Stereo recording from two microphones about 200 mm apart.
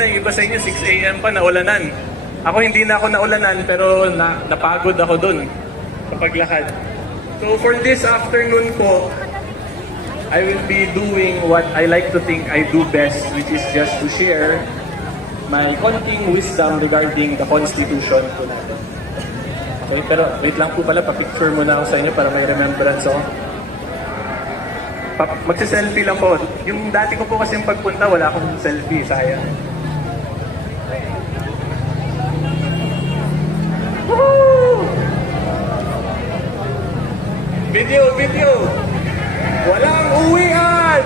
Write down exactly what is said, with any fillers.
Yung iba sa inyo, six A M pa naulanan. Ako hindi na ako naulanan pero na, napagod ako dun sa paglakad. So for this afternoon po, I will be doing what I like to think I do best, which is just to share my konting wisdom regarding the Constitution po natin. Okay, pero wait lang po pala, pa-picture muna ako sa inyo para may remembrance ako. Magsi-selfie lang po. Yung dati ko po kasi yung pagpunta, wala akong selfie, sayang. Woo! Video, video! Walang uwian!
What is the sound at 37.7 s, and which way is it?
Speech, 40° left (ahead or behind).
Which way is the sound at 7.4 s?
55° left (ahead or behind).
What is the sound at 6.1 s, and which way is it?
Speech, 45° left (ahead or behind).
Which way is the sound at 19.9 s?
25° right (ahead or behind).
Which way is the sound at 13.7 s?
20° right (ahead or behind).